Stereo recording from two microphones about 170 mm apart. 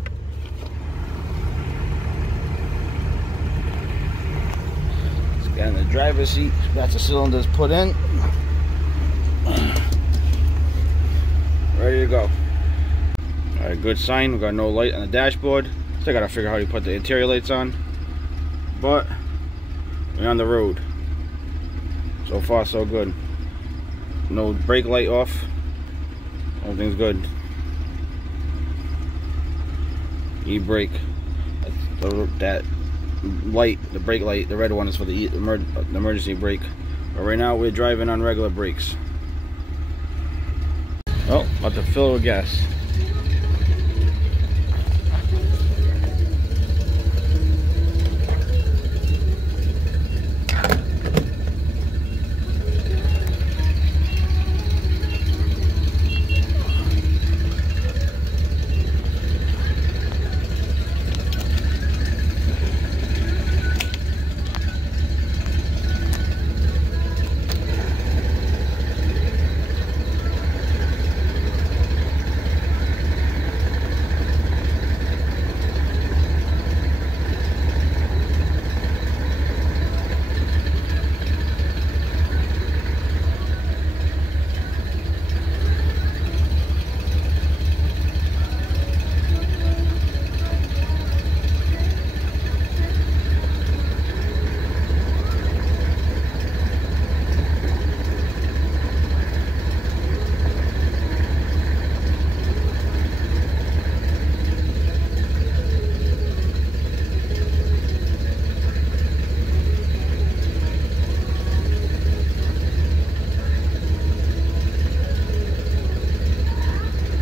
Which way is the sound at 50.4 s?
45° right (ahead or behind).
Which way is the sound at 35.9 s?
10° left (ahead or behind).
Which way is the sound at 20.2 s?
10° left (ahead or behind).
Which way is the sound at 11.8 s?
5° left (ahead or behind).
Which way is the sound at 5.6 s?
15° left (ahead or behind).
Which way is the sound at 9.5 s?
35° left (ahead or behind).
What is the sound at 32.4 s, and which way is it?
Speech, 5° left (ahead or behind).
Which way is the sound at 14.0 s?
5° left (ahead or behind).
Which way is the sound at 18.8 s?
15° left (ahead or behind).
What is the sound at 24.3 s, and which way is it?
Speech, 5° left (ahead or behind).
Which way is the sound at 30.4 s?
10° left (ahead or behind).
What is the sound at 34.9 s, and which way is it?
Speech, 30° left (ahead or behind).